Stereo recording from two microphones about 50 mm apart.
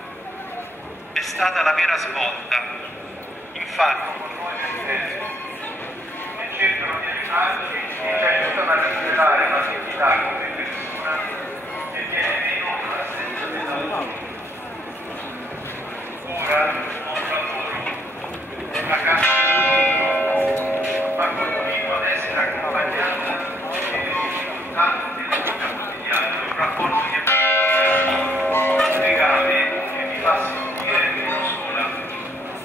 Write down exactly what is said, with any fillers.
È stata la vera svolta. Infatti, che cercano di aiutarci ci aiutano a rivelare la dignità come persona e viene meno la sensazione. Ora mostro a loro una casa ma continua ad essere accompagnata e difficoltà della vita quotidiana, un rapporto di amicizia, un legame che mi fa sentire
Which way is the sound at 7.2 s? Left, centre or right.
Right.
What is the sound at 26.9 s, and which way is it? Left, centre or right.
Music, left.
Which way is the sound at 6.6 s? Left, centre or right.
Right.